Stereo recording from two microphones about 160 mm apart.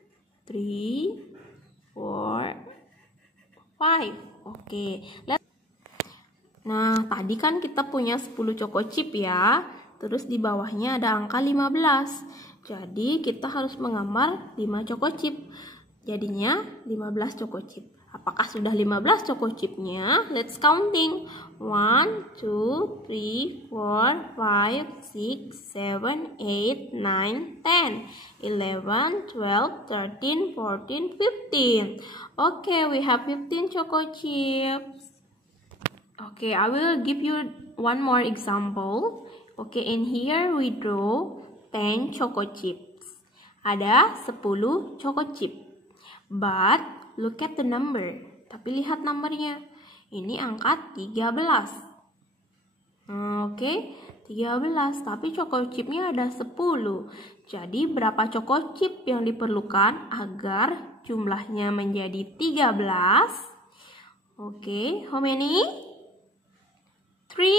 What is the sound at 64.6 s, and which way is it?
A woman's voice, 30° left (ahead or behind).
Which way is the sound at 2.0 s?
35° left (ahead or behind).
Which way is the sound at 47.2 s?
30° left (ahead or behind).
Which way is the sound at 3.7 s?
35° left (ahead or behind).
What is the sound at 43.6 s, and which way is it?
A woman's voice, 30° left (ahead or behind).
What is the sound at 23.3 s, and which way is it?
A woman's voice, 25° left (ahead or behind).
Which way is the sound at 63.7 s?
30° left (ahead or behind).